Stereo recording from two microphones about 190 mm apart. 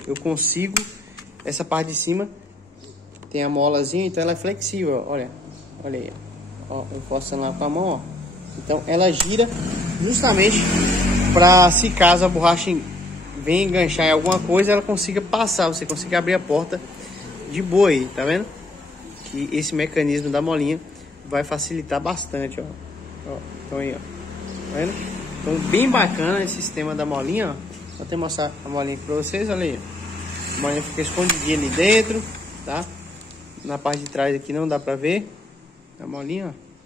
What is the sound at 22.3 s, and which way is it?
A man's voice, 10° left (ahead or behind).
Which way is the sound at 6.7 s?
35° right (ahead or behind).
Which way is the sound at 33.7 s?
5° right (ahead or behind).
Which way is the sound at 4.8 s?
50° right (ahead or behind).